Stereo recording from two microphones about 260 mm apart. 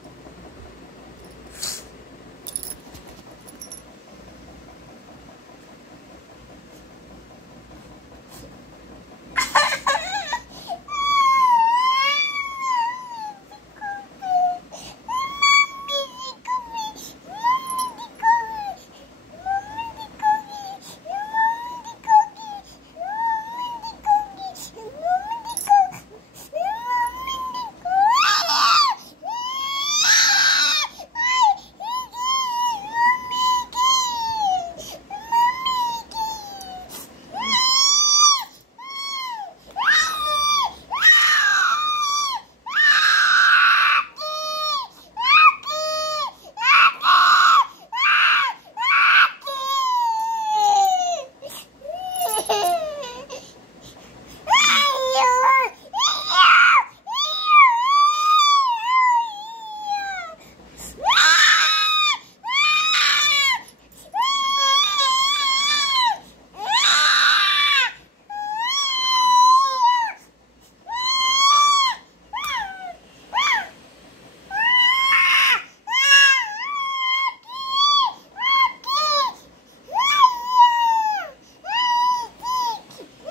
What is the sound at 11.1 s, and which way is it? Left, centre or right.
Dog, centre.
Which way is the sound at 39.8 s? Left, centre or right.
Centre.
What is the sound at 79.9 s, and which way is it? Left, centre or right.
Baby cry, centre.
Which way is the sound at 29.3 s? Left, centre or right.
Centre.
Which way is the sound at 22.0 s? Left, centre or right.
Centre.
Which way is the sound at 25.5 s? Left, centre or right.
Centre.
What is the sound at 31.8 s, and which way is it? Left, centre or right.
Baby cry, centre.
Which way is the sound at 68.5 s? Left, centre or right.
Centre.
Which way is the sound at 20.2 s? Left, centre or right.
Centre.